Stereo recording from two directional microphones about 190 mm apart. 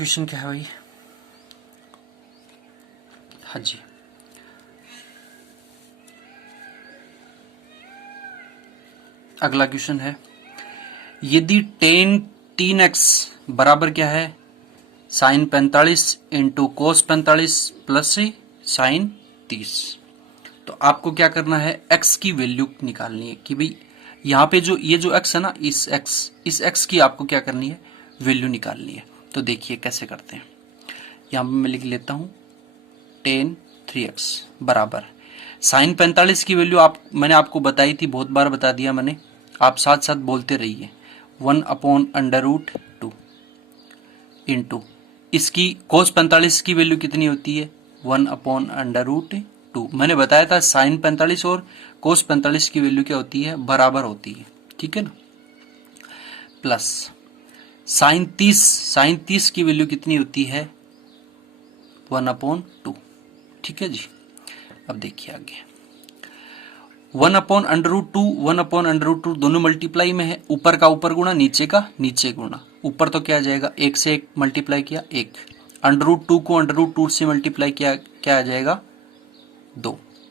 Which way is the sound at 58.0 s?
30° left (ahead or behind).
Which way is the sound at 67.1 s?
30° left (ahead or behind).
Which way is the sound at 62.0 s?
35° left (ahead or behind).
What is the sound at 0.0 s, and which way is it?
Speech, 20° left (ahead or behind).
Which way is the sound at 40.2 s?
30° left (ahead or behind).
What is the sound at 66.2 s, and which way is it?
Whispering, 30° left (ahead or behind).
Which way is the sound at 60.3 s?
35° left (ahead or behind).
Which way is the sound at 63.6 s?
30° left (ahead or behind).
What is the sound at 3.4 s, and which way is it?
Speech, 25° left (ahead or behind).